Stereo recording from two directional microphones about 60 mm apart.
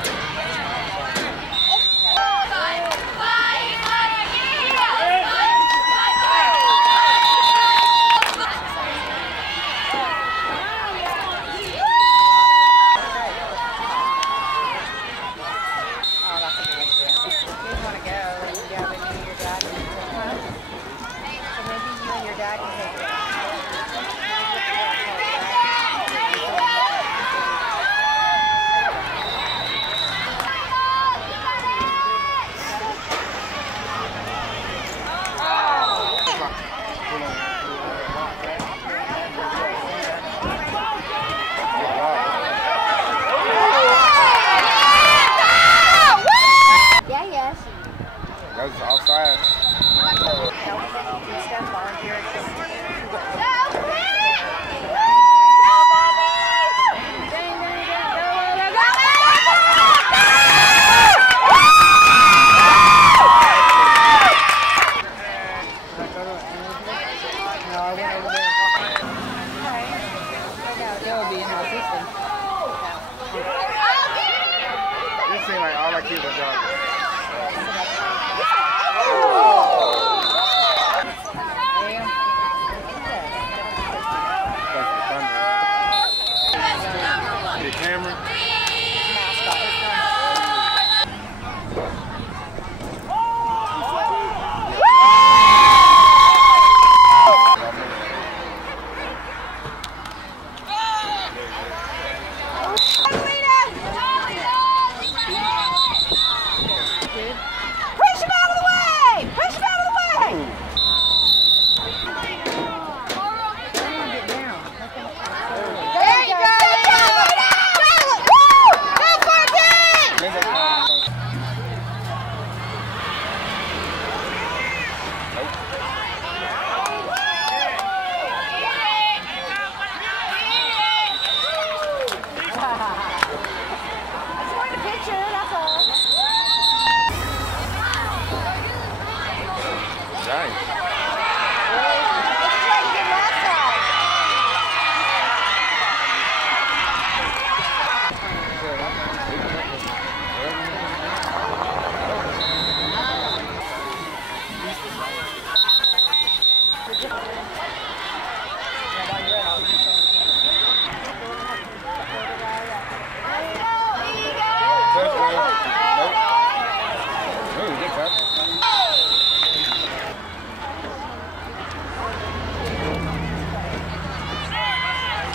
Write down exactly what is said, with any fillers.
That's outside. It seemed like all I keep was jogging.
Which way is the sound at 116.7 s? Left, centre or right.
Left.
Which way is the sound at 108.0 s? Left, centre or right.
Left.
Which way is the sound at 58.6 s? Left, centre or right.
Left.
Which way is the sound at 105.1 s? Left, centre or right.
Centre.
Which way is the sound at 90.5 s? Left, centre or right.
Centre.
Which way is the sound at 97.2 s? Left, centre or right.
Left.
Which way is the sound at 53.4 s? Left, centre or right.
Left.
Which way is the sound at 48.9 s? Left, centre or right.
Right.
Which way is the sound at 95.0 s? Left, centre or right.
Left.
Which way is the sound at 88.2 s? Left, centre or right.
Centre.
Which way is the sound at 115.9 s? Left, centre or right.
Left.